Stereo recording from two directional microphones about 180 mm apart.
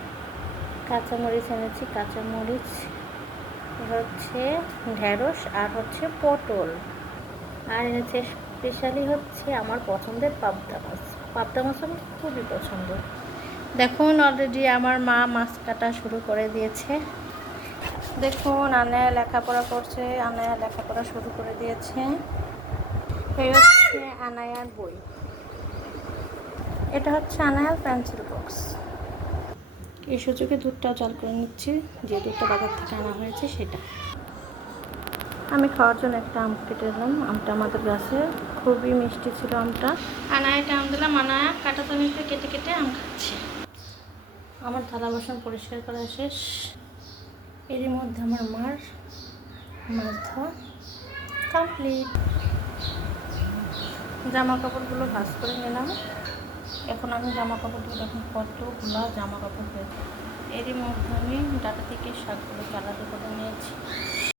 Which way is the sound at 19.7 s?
20° right (ahead or behind).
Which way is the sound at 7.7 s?
10° left (ahead or behind).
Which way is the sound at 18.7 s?
5° right (ahead or behind).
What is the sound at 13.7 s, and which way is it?
A woman's voice, 5° left (ahead or behind).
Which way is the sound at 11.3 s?
15° left (ahead or behind).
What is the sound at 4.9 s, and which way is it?
Speech, 15° left (ahead or behind).